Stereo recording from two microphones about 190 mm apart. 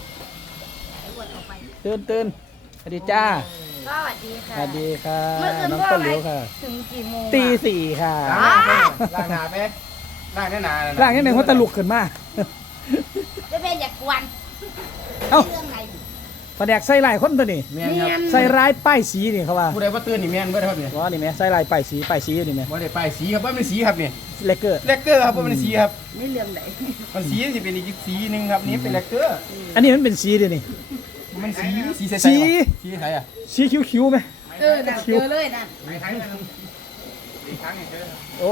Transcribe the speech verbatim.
ตื่นตื่นสวัสดีจ้าสวัสดีค่ะสวัสดีค่ะน้องต้นเหลวค่ะถึงกี่โมงตีสี่ค่ะล่างหนาไหมล่างแน่นาล่างแน่หนึ่งเพราะตะลุกขึ้นมาจะเป็นอยากกวนเอ้าประแดกใส่ลายคนตัวนี้ใส่ร้ายป้ายสีนี่เขาว่าผู้ใดว่าตื่นนี่แม่นเพื่อนครับเนี่ยว่านี่แม่ใส่ลายป้ายสีป้ายสีนี่แม่ว่าได้ป้ายสีครับว่าเป็นสีครับเนี่ยเลกเกอร์เลกเกอร์ครับว่าเป็นสีครับไม่เรื่องไหนมันสีจะเป็นอีกสีหนึ่งครับนี่เป็นเลกเกอร์อันนี้มันเป็นสีเดี๋ยวนี้มันสีสีใสสีสีใสอ่ะสีคิ้วๆไหมเออเจอเลยนะไม่ครั้งนึงอีกครั้งอีกเจอ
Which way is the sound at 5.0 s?
15° left (ahead or behind).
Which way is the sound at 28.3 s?
10° right (ahead or behind).